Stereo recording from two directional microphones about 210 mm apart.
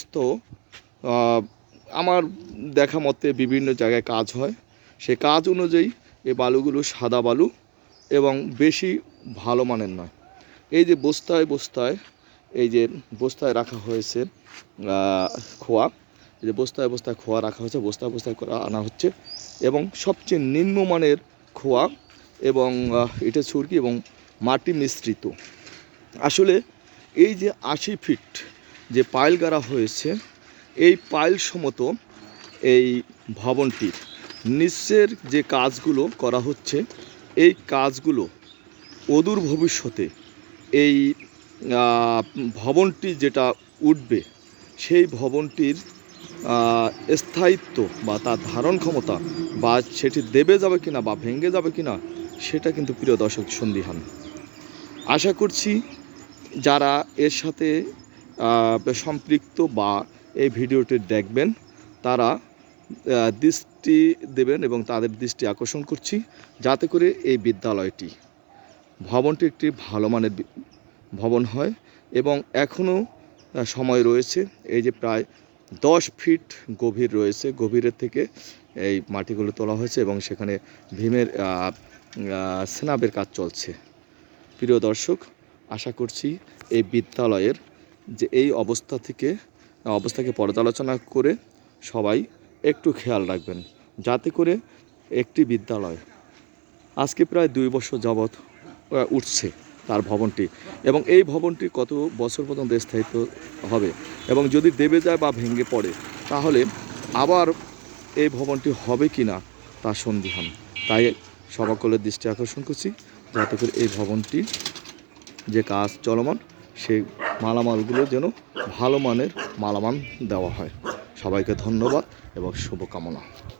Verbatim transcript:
তো আমার দেখা মতে বিভিন্ন জায়গায় কাজ হয়, সে কাজ অনুযায়ী এই বালুগুলো সাদা বালু এবং বেশি ভালো মানের নয়। এই যে বস্তায় বস্তায় এই যে বস্তায় রাখা হয়েছে খোয়া, এই যে বস্তায় বস্তায় খোয়া রাখা হয়েছে, বস্তায় বস্তায় করে আনা হচ্ছে এবং সবচেয়ে নিম্নমানের খোয়া এবং এটা সুরকি এবং মাটি মিশ্রিত। আসলে এই যে আশি ফিট যে পাইল গাড়া হয়েছে, এই পাইল সমত এই ভবনটির নিচের যে কাজগুলো করা হচ্ছে, এই কাজগুলো অদূর ভবিষ্যতে এই ভবনটি যেটা উঠবে সেই ভবনটির স্থায়িত্ব বা তার ধারণ ক্ষমতা বা সেটি দেবে যাবে কিনা বা ভেঙে যাবে কিনা সেটা কিন্তু প্রিয় দর্শক সন্দিহান। আশা করছি যারা এর সাথে সম্পৃক্ত বা এই ভিডিওটি দেখবেন তারা দৃষ্টি দেবেন এবং তাদের দৃষ্টি আকর্ষণ করছি যাতে করে এই বিদ্যালয়টি ভবনটি একটি ভালো মানের ভবন হয় এবং এখনও সময় রয়েছে। এই যে প্রায় দশ ফিট গভীর রয়েছে, গভীরের থেকে এই মাটিগুলো তোলা হয়েছে এবং সেখানে ভীমের স্ল্যাবের কাজ চলছে। প্রিয় দর্শক, আশা করছি এই বিদ্যালয়ের যে এই অবস্থা থেকে অবস্থাকে পর্যালোচনা করে সবাই একটু খেয়াল রাখবেন যাতে করে একটি বিদ্যালয় আজকে প্রায় দুই বছর যাবৎ উঠছে তার ভবনটি এবং এই ভবনটি কত বছর পর্যন্ত স্থায়িত্ব হবে এবং যদি দেবে যায় বা ভেঙে পড়ে তাহলে আবার এই ভবনটি হবে কি না তা সন্দিহান। তাই সকলের দৃষ্টি আকর্ষণ করছি যাতে করে এই ভবনটি যে কাজ চলমান সেই মালামালগুলো যেন ভালো মানের মালামাল দেওয়া হয়। সবাইকে ধন্যবাদ এবং শুভকামনা।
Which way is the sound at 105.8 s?
45° left (ahead or behind).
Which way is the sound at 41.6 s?
10° left (ahead or behind).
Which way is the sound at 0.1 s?
5° left (ahead or behind).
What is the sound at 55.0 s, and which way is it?
Speech, 10° left (ahead or behind).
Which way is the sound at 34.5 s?
10° left (ahead or behind).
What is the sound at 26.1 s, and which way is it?
Speech, 15° left (ahead or behind).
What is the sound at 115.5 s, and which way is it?
Speech, 5° left (ahead or behind).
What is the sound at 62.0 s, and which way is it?
Speech, 15° left (ahead or behind).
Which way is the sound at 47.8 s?
30° left (ahead or behind).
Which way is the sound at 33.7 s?
50° left (ahead or behind).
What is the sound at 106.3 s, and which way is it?
Speech, 5° left (ahead or behind).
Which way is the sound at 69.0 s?
15° right (ahead or behind).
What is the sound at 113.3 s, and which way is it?
Speech, 45° left (ahead or behind).